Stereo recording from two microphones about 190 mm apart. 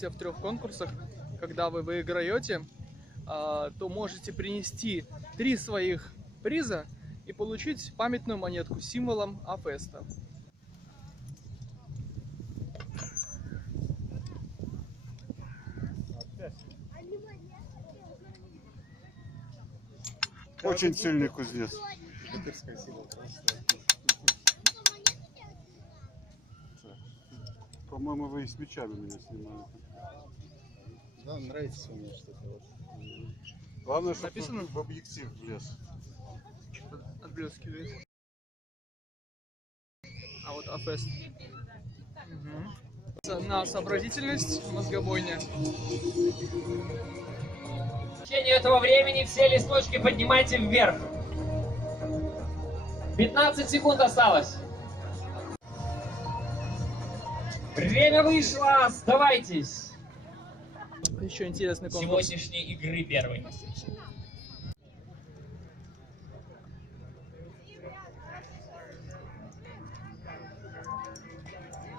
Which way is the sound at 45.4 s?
40° right (ahead or behind).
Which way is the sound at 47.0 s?
Centre (ahead or behind).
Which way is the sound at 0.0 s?
5° right (ahead or behind).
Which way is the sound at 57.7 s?
15° left (ahead or behind).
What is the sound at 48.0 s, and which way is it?
Music, 15° left (ahead or behind).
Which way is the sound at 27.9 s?
10° left (ahead or behind).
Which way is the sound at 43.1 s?
Centre (ahead or behind).